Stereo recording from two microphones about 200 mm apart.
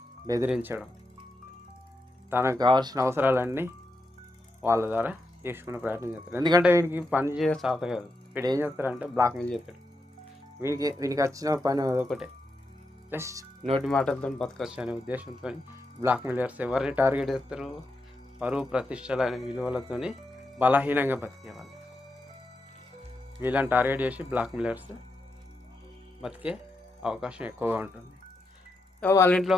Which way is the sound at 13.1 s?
15° right (ahead or behind).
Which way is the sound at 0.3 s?
15° right (ahead or behind).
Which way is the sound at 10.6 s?
15° right (ahead or behind).